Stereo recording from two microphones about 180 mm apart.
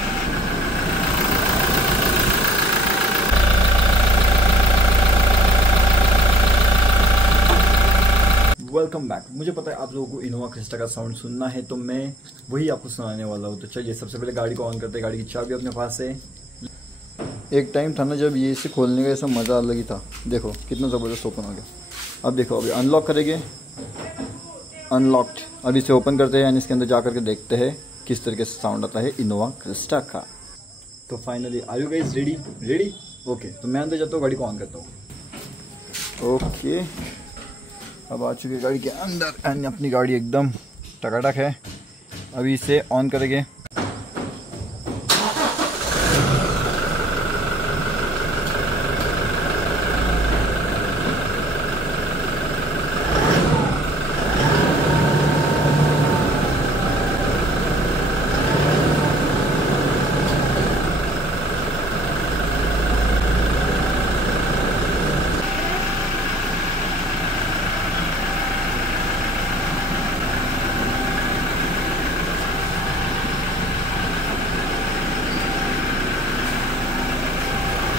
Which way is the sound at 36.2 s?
15° left (ahead or behind).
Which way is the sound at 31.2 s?
5° right (ahead or behind).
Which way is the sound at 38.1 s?
15° left (ahead or behind).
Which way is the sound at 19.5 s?
5° left (ahead or behind).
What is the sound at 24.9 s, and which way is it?
Speech, 5° left (ahead or behind).